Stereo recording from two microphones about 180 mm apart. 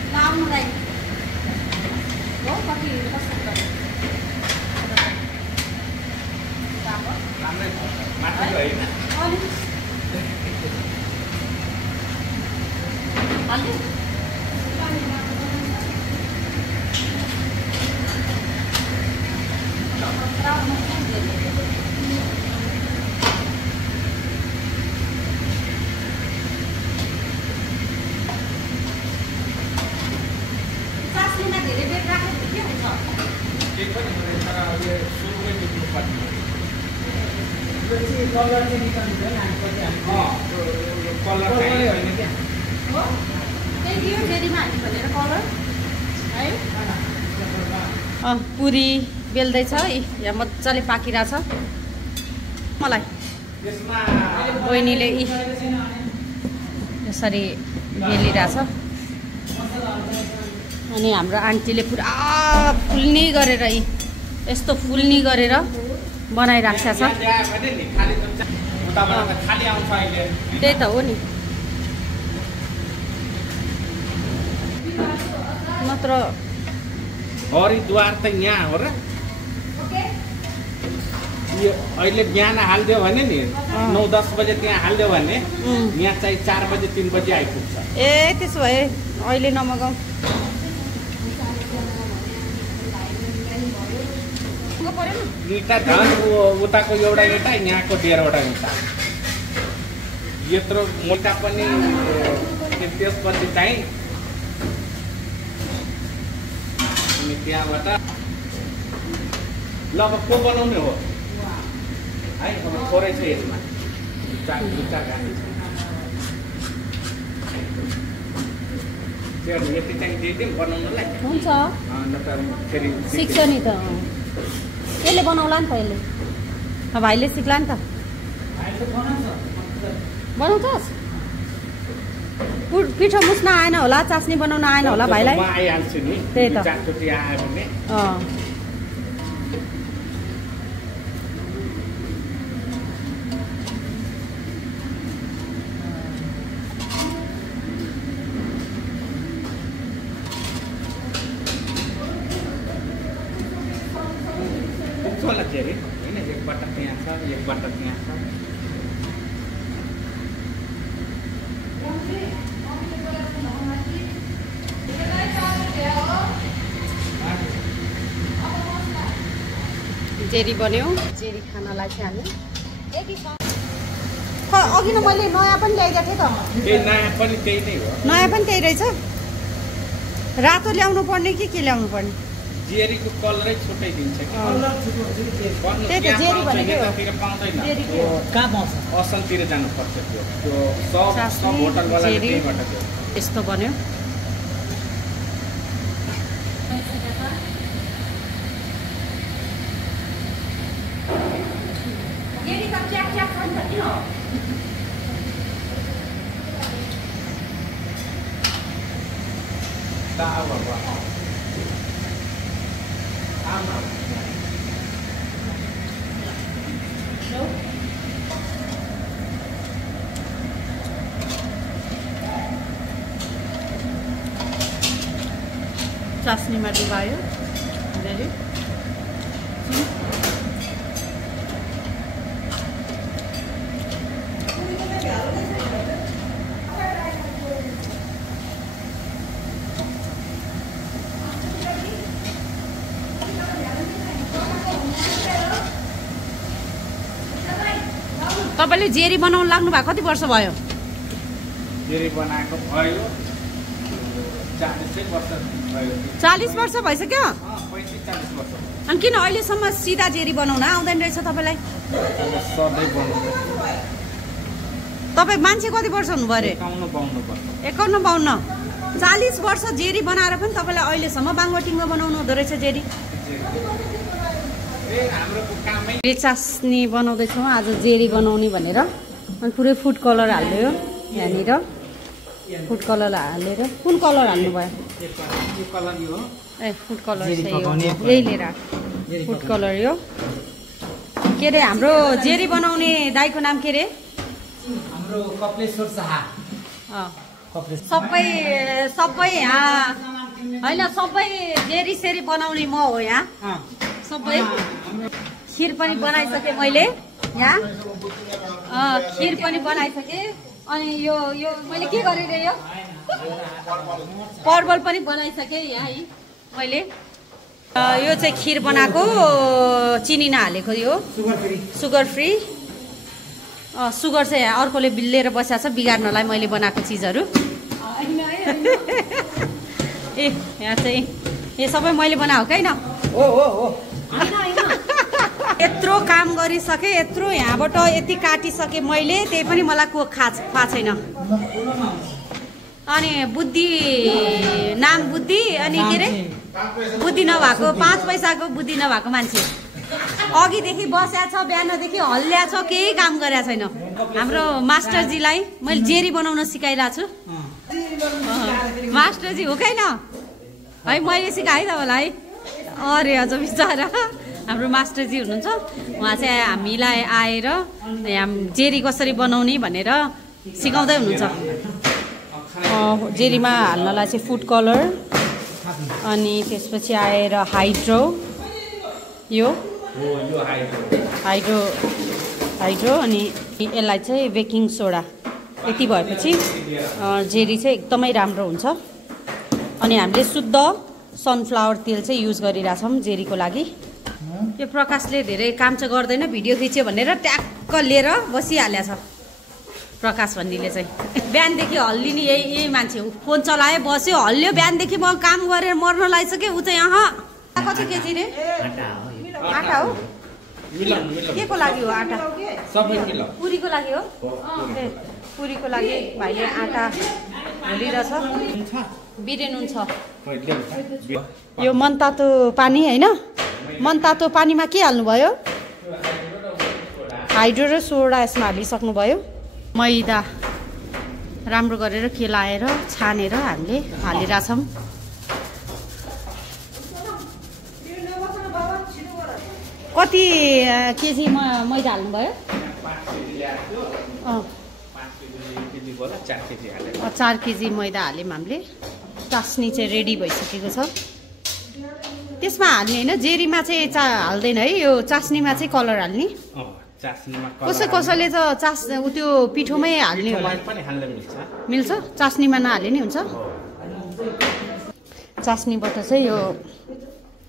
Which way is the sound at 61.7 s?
Centre (ahead or behind).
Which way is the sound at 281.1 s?
15° left (ahead or behind).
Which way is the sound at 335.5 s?
10° right (ahead or behind).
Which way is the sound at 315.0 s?
25° left (ahead or behind).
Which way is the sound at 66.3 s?
10° right (ahead or behind).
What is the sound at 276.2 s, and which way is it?
A woman's voice, 5° left (ahead or behind).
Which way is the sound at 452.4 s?
5° left (ahead or behind).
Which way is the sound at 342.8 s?
5° right (ahead or behind).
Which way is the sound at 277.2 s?
25° left (ahead or behind).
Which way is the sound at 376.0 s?
5° right (ahead or behind).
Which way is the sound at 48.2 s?
Centre (ahead or behind).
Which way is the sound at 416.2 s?
Centre (ahead or behind).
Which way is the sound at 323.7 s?
5° left (ahead or behind).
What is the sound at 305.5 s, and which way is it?
Speech, 10° left (ahead or behind).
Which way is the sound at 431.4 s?
Centre (ahead or behind).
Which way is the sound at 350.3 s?
Centre (ahead or behind).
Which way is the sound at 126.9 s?
5° left (ahead or behind).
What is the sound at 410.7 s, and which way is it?
A man's voice, 55° right (ahead or behind).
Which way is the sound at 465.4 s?
5° right (ahead or behind).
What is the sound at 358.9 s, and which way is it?
A woman's voice, centre (ahead or behind).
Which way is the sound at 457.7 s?
Centre (ahead or behind).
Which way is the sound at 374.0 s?
5° right (ahead or behind).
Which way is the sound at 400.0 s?
5° left (ahead or behind).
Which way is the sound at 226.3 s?
10° right (ahead or behind).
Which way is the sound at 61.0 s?
30° right (ahead or behind).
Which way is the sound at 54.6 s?
Centre (ahead or behind).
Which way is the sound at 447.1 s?
5° right (ahead or behind).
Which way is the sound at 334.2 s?
Centre (ahead or behind).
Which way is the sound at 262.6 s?
40° left (ahead or behind).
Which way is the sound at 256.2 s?
5° right (ahead or behind).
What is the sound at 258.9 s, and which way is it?
A woman's voice, 5° right (ahead or behind).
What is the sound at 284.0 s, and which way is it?
Speech, 30° left (ahead or behind).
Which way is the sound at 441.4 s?
35° right (ahead or behind).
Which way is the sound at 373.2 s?
5° right (ahead or behind).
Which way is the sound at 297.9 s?
Centre (ahead or behind).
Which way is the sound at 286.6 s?
5° right (ahead or behind).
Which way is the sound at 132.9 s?
5° left (ahead or behind).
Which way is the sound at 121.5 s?
30° left (ahead or behind).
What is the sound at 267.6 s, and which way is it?
A woman's voice, 5° right (ahead or behind).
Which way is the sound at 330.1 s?
5° left (ahead or behind).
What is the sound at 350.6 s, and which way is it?
A woman's voice, 15° right (ahead or behind).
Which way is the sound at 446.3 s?
50° right (ahead or behind).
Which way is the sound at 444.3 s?
30° right (ahead or behind).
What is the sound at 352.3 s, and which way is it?
A woman's voice, 5° right (ahead or behind).